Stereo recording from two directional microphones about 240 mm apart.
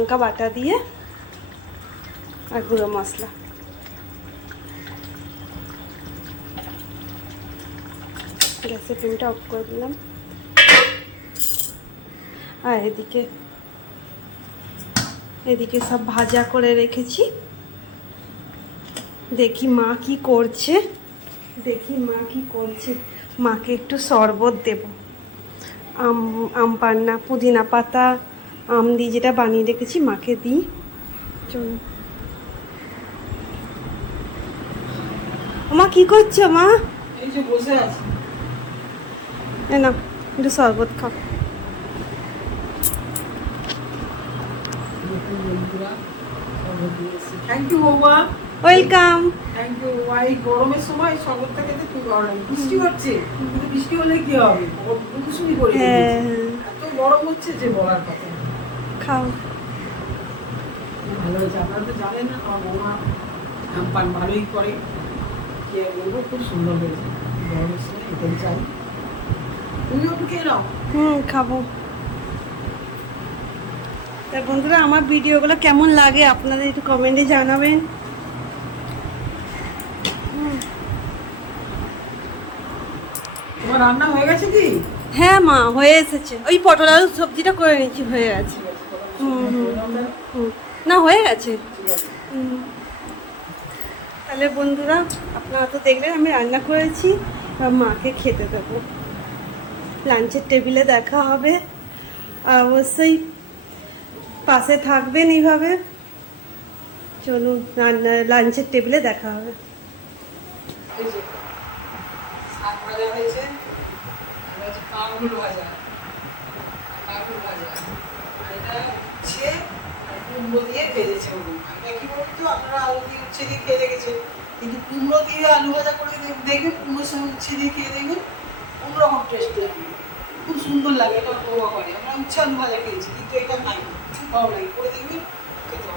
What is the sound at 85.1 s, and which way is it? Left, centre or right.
A woman's voice, centre.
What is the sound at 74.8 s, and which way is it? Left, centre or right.
A woman's voice, centre.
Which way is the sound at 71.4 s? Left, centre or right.
Centre.